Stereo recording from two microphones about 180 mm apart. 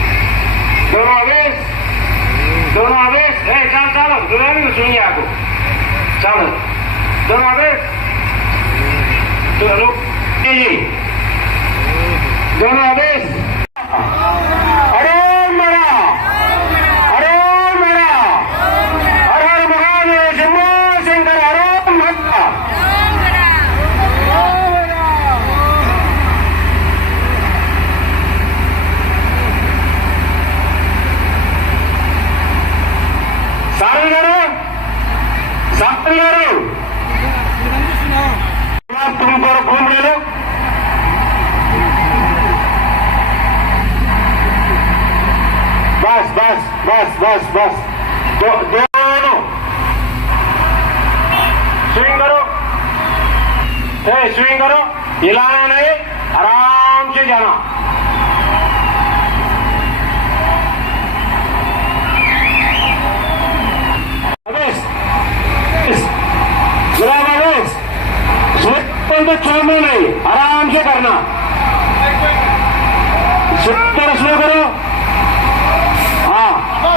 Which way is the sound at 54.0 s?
40° left (ahead or behind).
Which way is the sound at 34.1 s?
50° left (ahead or behind).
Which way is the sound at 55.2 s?
45° left (ahead or behind).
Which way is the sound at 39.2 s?
45° left (ahead or behind).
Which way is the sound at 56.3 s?
45° left (ahead or behind).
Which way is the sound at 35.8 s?
50° left (ahead or behind).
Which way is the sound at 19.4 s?
50° left (ahead or behind).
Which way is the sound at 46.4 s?
45° left (ahead or behind).